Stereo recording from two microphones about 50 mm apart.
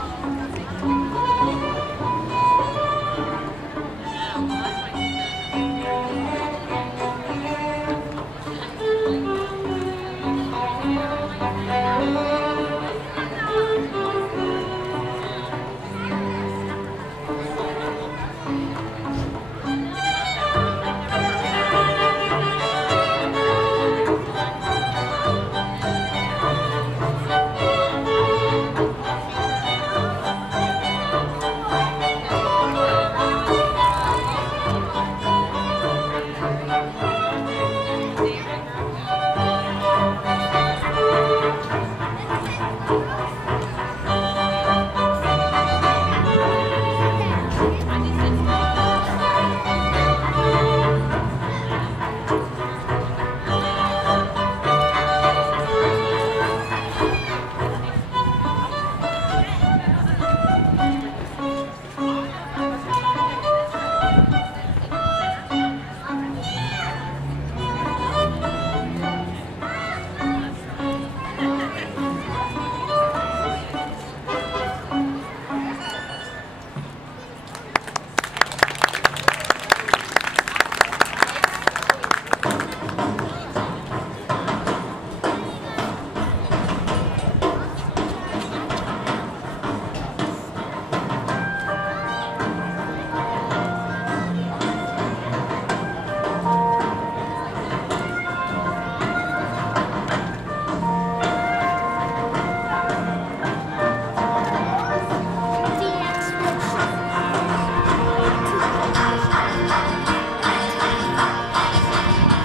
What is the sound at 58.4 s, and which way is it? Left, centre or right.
Music, centre.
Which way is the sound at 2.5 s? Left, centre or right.
Centre.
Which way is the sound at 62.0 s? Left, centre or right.
Centre.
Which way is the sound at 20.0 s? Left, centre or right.
Centre.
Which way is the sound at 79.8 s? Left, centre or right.
Centre.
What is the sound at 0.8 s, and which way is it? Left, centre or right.
Music, centre.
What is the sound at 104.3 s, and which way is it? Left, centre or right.
Music, centre.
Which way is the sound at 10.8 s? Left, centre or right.
Centre.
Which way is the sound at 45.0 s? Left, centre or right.
Centre.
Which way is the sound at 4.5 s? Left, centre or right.
Centre.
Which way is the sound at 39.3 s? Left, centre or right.
Centre.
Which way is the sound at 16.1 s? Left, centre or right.
Centre.